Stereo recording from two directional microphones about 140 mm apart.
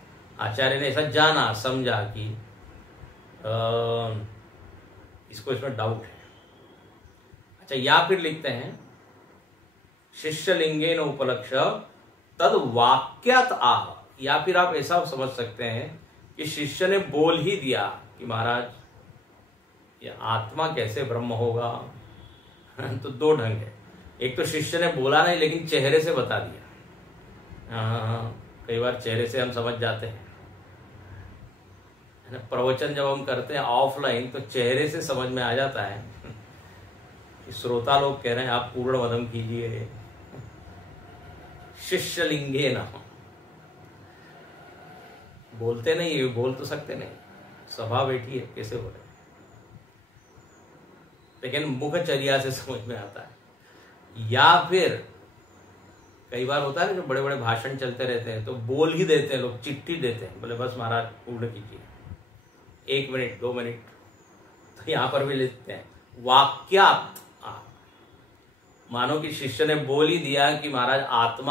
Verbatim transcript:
आचार्य ने ऐसा जाना, समझा कि आ, इसको इसमें डाउट है। अच्छा, या फिर लिखते हैं शिष्य लिंगेन उपलक्ष्य तद वाक्यात आह, या फिर आप ऐसा समझ सकते हैं कि शिष्य ने बोल ही दिया कि महाराज ये आत्मा कैसे ब्रह्म होगा। तो दो ढंग है, एक तो शिष्य ने बोला नहीं लेकिन चेहरे से बता दिया। हाँ, कई बार चेहरे से हम समझ जाते हैं, है ना। प्रवचन जब हम करते हैं ऑफलाइन तो चेहरे से समझ में आ जाता है कि श्रोता लोग कह रहे हैं आप पूर्ण वदम कीजिए। शिष्य लिंगे न बोलते नहीं, बोल तो सकते नहीं, सभा बैठी है कैसे बोले, लेकिन मुखचर्या से समझ में आता है। या फिर कई बार होता है ना, जो बड़े बड़े भाषण चलते रहते हैं तो बोल ही देते हैं लोग, चिट्ठी देते हैं, बोले बस महाराज पूर्ण कीजिए, एक मिनट दो मिनट। तो यहां पर भी लिखते हैं वाक्यात, मानो कि शिष्य ने बोल ही दिया कि महाराज आत्मा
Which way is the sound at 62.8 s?
15° left (ahead or behind).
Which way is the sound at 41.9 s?
10° left (ahead or behind).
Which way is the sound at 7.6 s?
15° left (ahead or behind).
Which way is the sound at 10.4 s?
15° left (ahead or behind).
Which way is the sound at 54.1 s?
15° left (ahead or behind).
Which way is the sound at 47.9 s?
15° left (ahead or behind).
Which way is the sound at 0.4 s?
15° left (ahead or behind).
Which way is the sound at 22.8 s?
15° left (ahead or behind).